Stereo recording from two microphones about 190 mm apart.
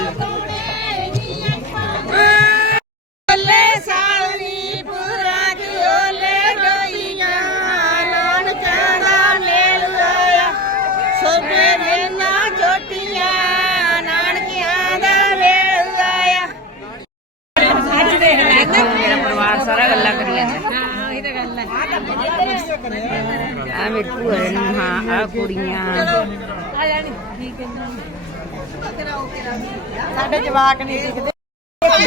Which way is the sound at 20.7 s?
45° right (ahead or behind).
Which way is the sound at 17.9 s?
40° right (ahead or behind).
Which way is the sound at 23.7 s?
Centre (ahead or behind).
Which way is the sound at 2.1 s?
55° right (ahead or behind).